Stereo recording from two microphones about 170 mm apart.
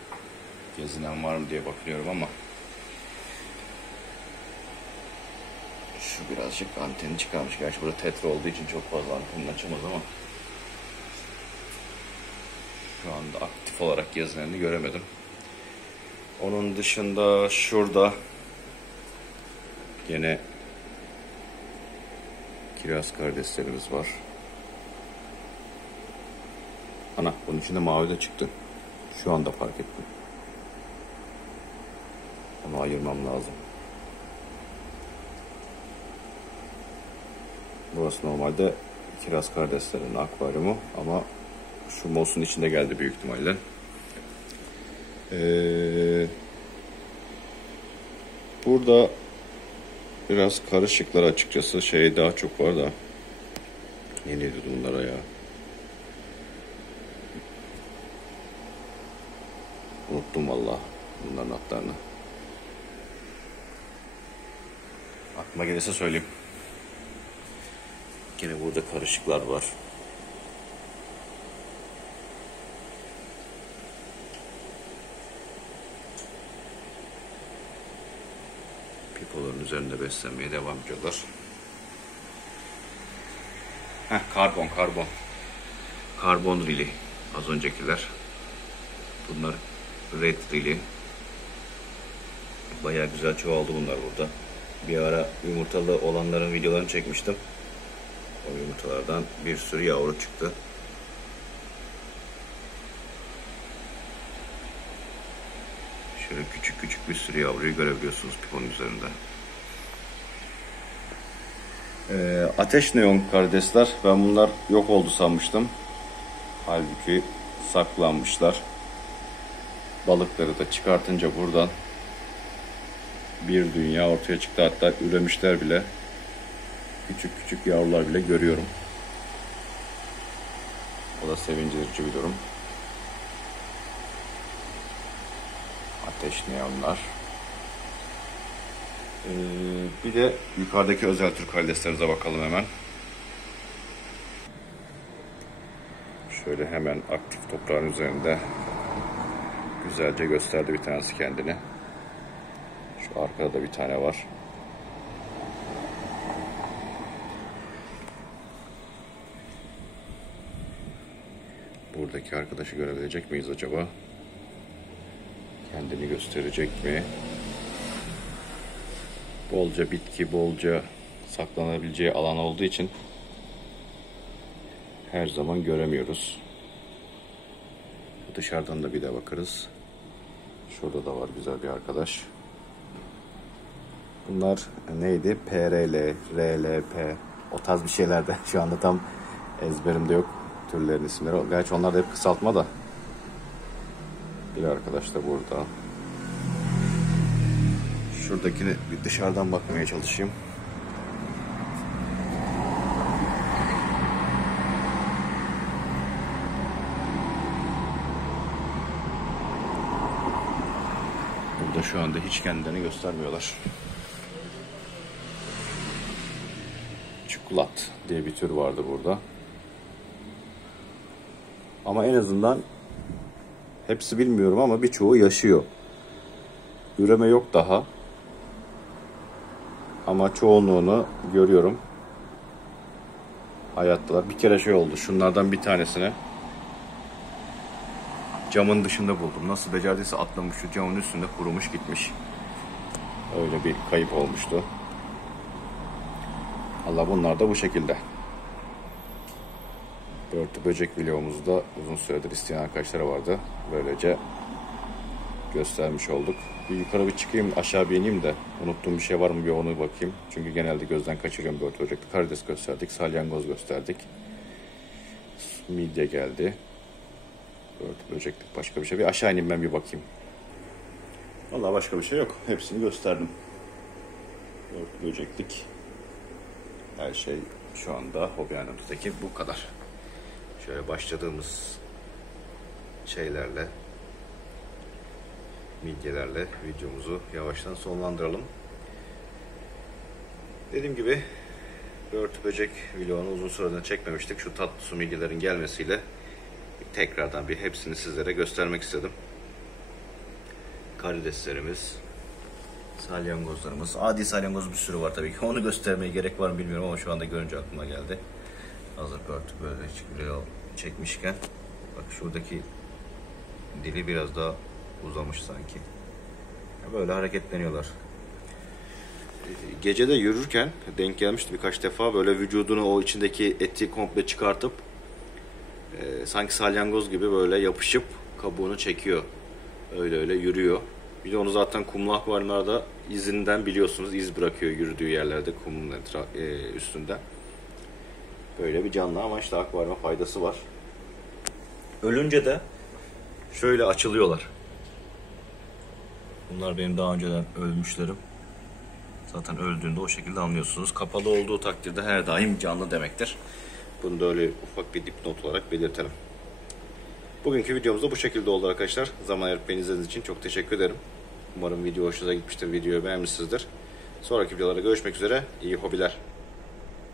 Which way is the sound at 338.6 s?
20° left (ahead or behind).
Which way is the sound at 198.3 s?
Centre (ahead or behind).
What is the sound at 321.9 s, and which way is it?
Speech, 10° left (ahead or behind).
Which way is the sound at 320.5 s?
5° left (ahead or behind).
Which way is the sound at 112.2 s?
5° left (ahead or behind).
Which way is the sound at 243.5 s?
10° right (ahead or behind).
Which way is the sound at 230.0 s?
Centre (ahead or behind).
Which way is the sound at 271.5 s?
15° right (ahead or behind).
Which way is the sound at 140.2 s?
25° right (ahead or behind).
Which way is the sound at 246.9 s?
5° right (ahead or behind).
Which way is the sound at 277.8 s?
15° right (ahead or behind).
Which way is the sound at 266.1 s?
5° right (ahead or behind).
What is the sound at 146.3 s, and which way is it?
Speech, 10° left (ahead or behind).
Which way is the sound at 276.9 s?
30° right (ahead or behind).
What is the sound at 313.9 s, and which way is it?
Speech, 5° right (ahead or behind).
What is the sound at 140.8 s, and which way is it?
Speech, centre (ahead or behind).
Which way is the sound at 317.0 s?
5° right (ahead or behind).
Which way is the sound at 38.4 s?
25° left (ahead or behind).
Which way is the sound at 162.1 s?
5° left (ahead or behind).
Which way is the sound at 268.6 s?
Centre (ahead or behind).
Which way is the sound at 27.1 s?
20° left (ahead or behind).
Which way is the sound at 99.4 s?
20° left (ahead or behind).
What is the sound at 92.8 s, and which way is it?
Speech, 5° left (ahead or behind).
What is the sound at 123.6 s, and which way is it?
Speech, centre (ahead or behind).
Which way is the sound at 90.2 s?
5° left (ahead or behind).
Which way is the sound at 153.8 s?
40° right (ahead or behind).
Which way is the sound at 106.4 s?
15° left (ahead or behind).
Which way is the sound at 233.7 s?
5° right (ahead or behind).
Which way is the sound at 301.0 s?
5° left (ahead or behind).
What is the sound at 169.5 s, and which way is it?
Speech, centre (ahead or behind).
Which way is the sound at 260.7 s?
5° right (ahead or behind).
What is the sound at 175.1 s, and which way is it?
Speech, 10° right (ahead or behind).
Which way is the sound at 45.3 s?
25° left (ahead or behind).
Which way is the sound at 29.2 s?
25° left (ahead or behind).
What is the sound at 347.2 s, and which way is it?
Speech, 5° right (ahead or behind).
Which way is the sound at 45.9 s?
25° left (ahead or behind).